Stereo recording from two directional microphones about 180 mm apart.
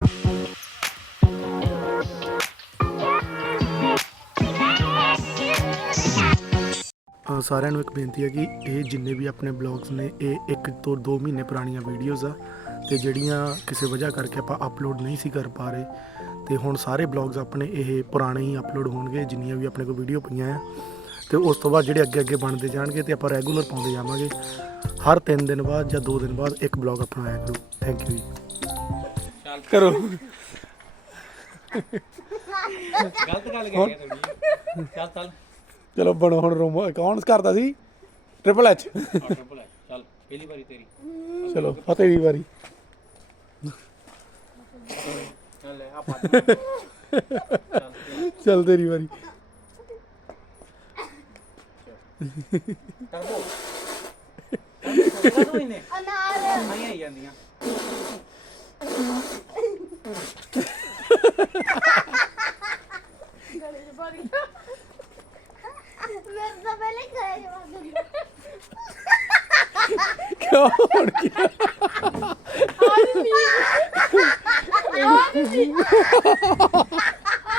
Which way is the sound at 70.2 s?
10° left (ahead or behind).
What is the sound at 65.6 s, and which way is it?
Dog, 10° left (ahead or behind).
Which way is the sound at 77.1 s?
5° left (ahead or behind).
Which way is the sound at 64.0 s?
20° left (ahead or behind).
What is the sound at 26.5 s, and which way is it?
Speech, 20° right (ahead or behind).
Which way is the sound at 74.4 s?
5° left (ahead or behind).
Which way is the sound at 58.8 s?
25° left (ahead or behind).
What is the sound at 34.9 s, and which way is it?
Speech, 35° left (ahead or behind).